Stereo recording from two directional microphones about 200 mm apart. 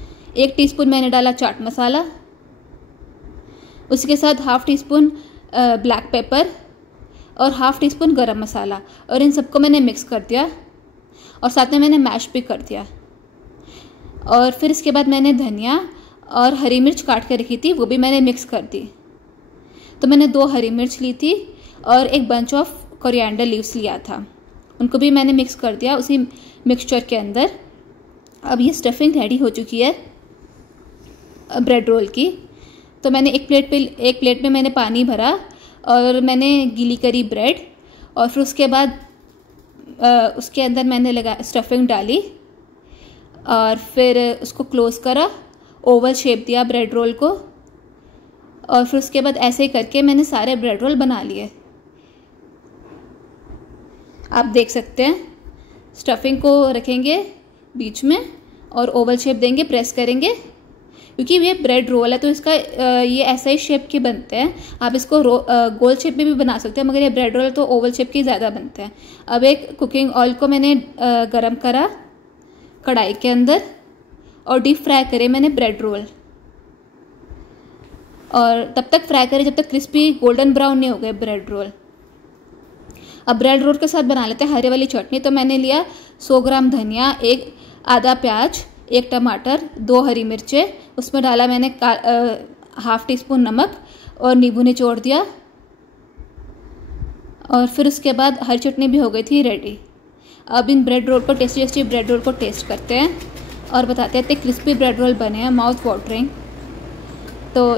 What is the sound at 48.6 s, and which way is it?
A woman's voice, 25° left (ahead or behind).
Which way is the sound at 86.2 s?
25° left (ahead or behind).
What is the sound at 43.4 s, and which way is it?
A woman's voice, 25° left (ahead or behind).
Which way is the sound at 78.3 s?
25° left (ahead or behind).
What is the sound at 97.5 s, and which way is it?
A woman's voice, 25° left (ahead or behind).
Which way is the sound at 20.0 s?
25° left (ahead or behind).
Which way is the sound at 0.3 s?
25° left (ahead or behind).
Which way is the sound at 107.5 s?
25° left (ahead or behind).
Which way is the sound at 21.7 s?
25° left (ahead or behind).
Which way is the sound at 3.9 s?
25° left (ahead or behind).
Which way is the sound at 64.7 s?
25° left (ahead or behind).